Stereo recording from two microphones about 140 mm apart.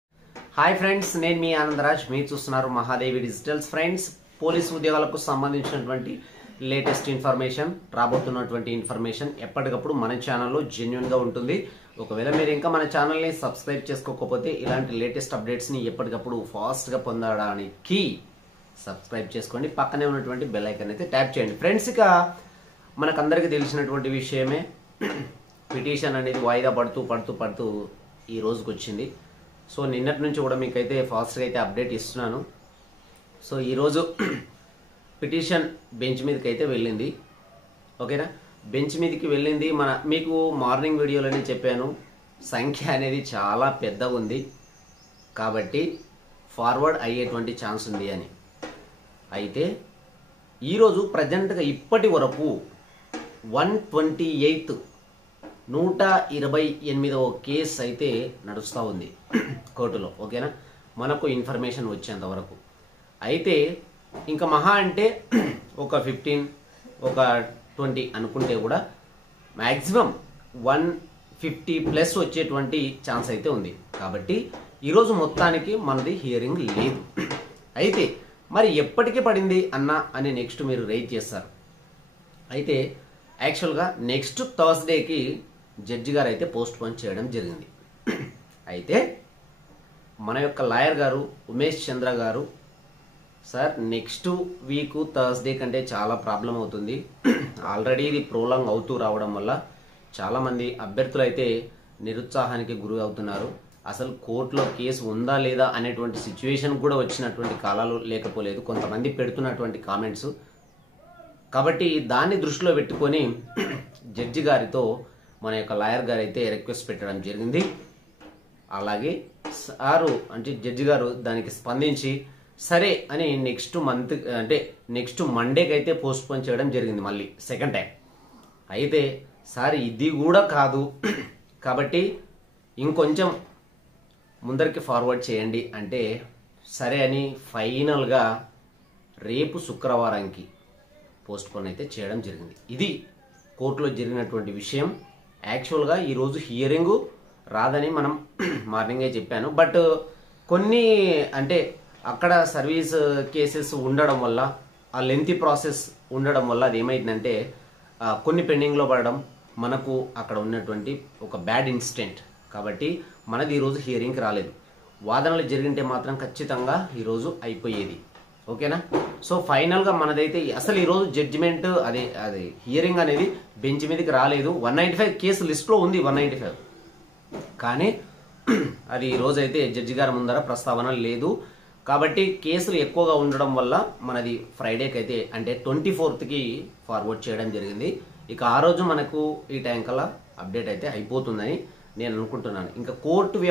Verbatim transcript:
Hi friends, నేను మీ ఆనందరాజ్. మీరు చూస్తున్నారు మహాదేవి డిజిటల్స్. ఫ్రెండ్స్, పోలీస్ ఉద్యోగాలకు సంబంధించినటువంటి లేటెస్ట్ ఇన్ఫర్మేషన్, రాబోతున్నటువంటి ఇన్ఫర్మేషన్ ఎప్పటికప్పుడు మన ఛానల్లో జెన్యూన్గా ఉంటుంది. ఒకవేళ మీరు ఇంకా మన ఛానల్ని సబ్స్క్రైబ్ చేసుకోకపోతే ఇలాంటి లేటెస్ట్ అప్డేట్స్ని ఎప్పటికప్పుడు ఫాస్ట్గా పొందడానికి సబ్స్క్రైబ్ చేసుకోండి. పక్కనే ఉన్నటువంటి బెల్ ఐకాన్ అయితే ట్యాప్ చేయండి. ఫ్రెండ్స్, ఇక మనకందరికీ తెలిసినటువంటి విషయమే, పిటిషన్ అనేది వాయిదా పడుతూ పడుతూ పడుతూ ఈ రోజుకి వచ్చింది. సో నిన్నటి నుంచి కూడా మీకైతే ఫాస్ట్గా అయితే అప్డేట్ ఇస్తున్నాను. సో ఈరోజు పిటిషన్ బెంచ్ మీదకి అయితే వెళ్ళింది. ఓకేనా, బెంచ్ మీదకి వెళ్ళింది. మన మీకు మార్నింగ్ వీడియోలోనే చెప్పాను, సంఖ్య అనేది చాలా పెద్దగా ఉంది కాబట్టి ఫార్వర్డ్ అయ్యేటువంటి ఛాన్స్ ఉంది అని. అయితే ఈరోజు ప్రజెంట్గా ఇప్పటి వరకు వన్ ట్వంటీ ఎయిత్ నూట ఇరవై ఎనిమిదవ కేసు అయితే నడుస్తూ ఉంది కోర్టులో. ఓకేనా, మనకు ఇన్ఫర్మేషన్ వచ్చేంత వరకు. అయితే ఇంకా మహా అంటే ఒక ఫిఫ్టీన్ ఒక ట్వంటీ అనుకుంటే కూడా మ్యాక్సిమం వన్ ఫిఫ్టీ ప్లస్ వచ్చేటువంటి ఛాన్స్ అయితే ఉంది. కాబట్టి ఈరోజు మొత్తానికి మనది హియరింగ్ లేదు. అయితే మరి ఎప్పటికీ పడింది అన్న అని నెక్స్ట్ మీరు రైట్ చేస్తారు. అయితే యాక్చువల్గా నెక్స్ట్ థర్స్డేకి జడ్జి గారు అయితే పోస్ట్ పోన్ చేయడం జరిగింది. అయితే మన యొక్క లాయర్ గారు ఉమేష్ చంద్ర గారు, సార్ నెక్స్ట్ వీక్ థర్స్డే కంటే చాలా ప్రాబ్లం అవుతుంది, ఆల్రెడీ ఇది ప్రోలాంగ్ అవుతూ రావడం వల్ల చాలామంది అభ్యర్థులు అయితే నిరుత్సాహానికి గురి అవుతున్నారు. అసలు కోర్టులో కేసు ఉందా లేదా అనేటువంటి సిచ్యువేషన్ కూడా వచ్చినటువంటి కాలాలు లేకపోలేదు కొంతమంది పెడుతున్నటువంటి కామెంట్స్. కాబట్టి దాన్ని దృష్టిలో పెట్టుకొని జడ్జి గారితో మన యొక్క లాయర్ గారు అయితే రిక్వెస్ట్ పెట్టడం జరిగింది. అలాగే సారు అంటే జడ్జి గారు దానికి స్పందించి సరే అని నెక్స్ట్ మంత్ అంటే నెక్స్ట్ మండేకి అయితే పోస్ట్ పోన్ చేయడం జరిగింది మళ్ళీ సెకండ్ టైం. అయితే సార్ ఇది కూడా కాదు కాబట్టి ఇంకొంచెం ముందరికి ఫార్వర్డ్ చేయండి అంటే సరే అని ఫైనల్గా రేపు శుక్రవారానికి పోస్ట్ పోన్ అయితే చేయడం జరిగింది. ఇది కోర్టులో జరిగినటువంటి విషయం. యాక్చువల్గా ఈరోజు హియరింగ్ రాదని మనం మార్నింగే చెప్పాను. బట్ కొన్ని అంటే అక్కడ సర్వీస్ కేసెస్ ఉండడం వల్ల, ఆ లెంతీ ప్రాసెస్ ఉండడం వల్ల అది ఏమైందంటే కొన్ని పెండింగ్లో పడడం, మనకు అక్కడ ఉన్నటువంటి ఒక బ్యాడ్ ఇన్సిడెంట్ కాబట్టి మనది ఈరోజు హియరింగ్కి రాలేదు. వాదనలు జరిగింటే మాత్రం ఖచ్చితంగా ఈరోజు అయిపోయేది. ఓకేనా, సో ఫైనల్గా మనదైతే అసలు ఈరోజు జడ్జిమెంట్ అదే అదే హియరింగ్ అనేది బెంచ్ మీదకి రాలేదు. వన్ నైంటీ ఫైవ్ కేసు లిస్ట్లో ఉంది వన్ నైంటీ ఫైవ్ కానీ అది ఈరోజు అయితే జడ్జి గారి ముందర ప్రస్తావన లేదు. కాబట్టి కేసులు ఎక్కువగా ఉండడం వల్ల మనది ఫ్రైడేకి అయితే అంటే ట్వంటీ ఫోర్త్కి ఫార్వర్డ్ చేయడం జరిగింది. ఇక ఆ రోజు మనకు ఈ టైం కల్లా అప్డేట్ అయితే అయిపోతుందని నేను అనుకుంటున్నాను. ఇంకా కోర్టు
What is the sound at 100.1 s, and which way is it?
Speech, 5° left (ahead or behind).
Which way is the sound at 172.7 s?
5° left (ahead or behind).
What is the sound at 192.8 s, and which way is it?
Speech, 5° left (ahead or behind).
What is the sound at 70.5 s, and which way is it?
A man's voice, 15° left (ahead or behind).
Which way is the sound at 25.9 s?
5° left (ahead or behind).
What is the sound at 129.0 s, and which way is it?
Speech, 5° left (ahead or behind).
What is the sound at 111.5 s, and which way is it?
Speech, 5° left (ahead or behind).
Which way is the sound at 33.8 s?
5° left (ahead or behind).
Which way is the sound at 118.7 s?
5° left (ahead or behind).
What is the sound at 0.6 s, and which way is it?
Speech, 5° left (ahead or behind).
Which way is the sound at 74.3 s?
5° left (ahead or behind).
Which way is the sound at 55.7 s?
5° left (ahead or behind).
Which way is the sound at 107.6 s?
5° left (ahead or behind).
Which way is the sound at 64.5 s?
5° left (ahead or behind).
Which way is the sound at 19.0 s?
5° left (ahead or behind).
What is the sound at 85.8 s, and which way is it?
Speech, 25° left (ahead or behind).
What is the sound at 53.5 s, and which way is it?
Speech, 5° left (ahead or behind).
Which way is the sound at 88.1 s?
5° left (ahead or behind).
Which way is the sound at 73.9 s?
25° left (ahead or behind).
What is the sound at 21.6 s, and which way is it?
Speech, 5° left (ahead or behind).